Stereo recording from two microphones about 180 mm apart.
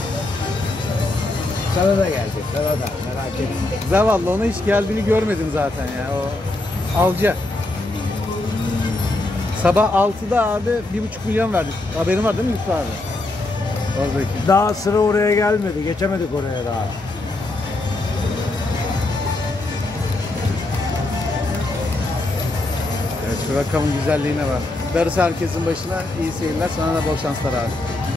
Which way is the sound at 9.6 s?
10° right (ahead or behind).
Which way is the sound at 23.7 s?
5° right (ahead or behind).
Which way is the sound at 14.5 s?
15° left (ahead or behind).